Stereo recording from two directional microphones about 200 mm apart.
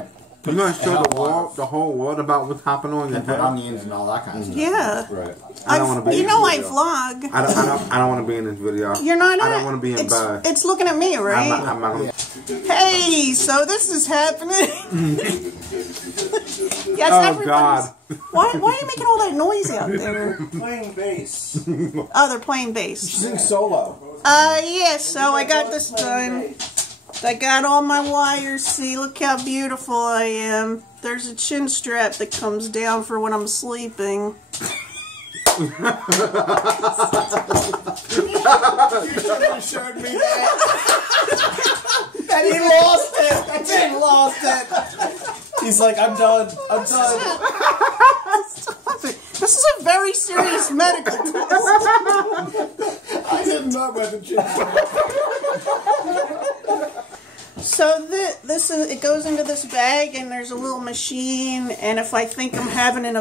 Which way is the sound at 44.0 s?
55° left (ahead or behind).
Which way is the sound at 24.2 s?
5° right (ahead or behind).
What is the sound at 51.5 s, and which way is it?
Speech, 5° right (ahead or behind).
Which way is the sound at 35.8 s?
5° right (ahead or behind).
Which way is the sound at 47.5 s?
5° right (ahead or behind).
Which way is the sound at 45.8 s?
50° left (ahead or behind).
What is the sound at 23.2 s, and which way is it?
Speech, 25° left (ahead or behind).